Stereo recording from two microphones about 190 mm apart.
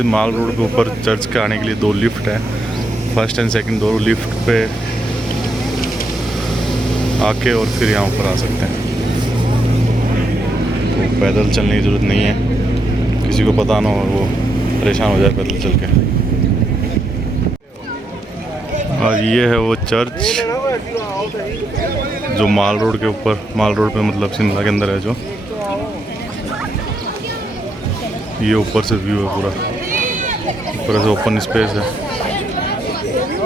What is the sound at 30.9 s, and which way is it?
Speech, centre (ahead or behind).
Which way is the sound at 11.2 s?
Centre (ahead or behind).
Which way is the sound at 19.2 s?
5° left (ahead or behind).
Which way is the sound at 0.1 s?
5° left (ahead or behind).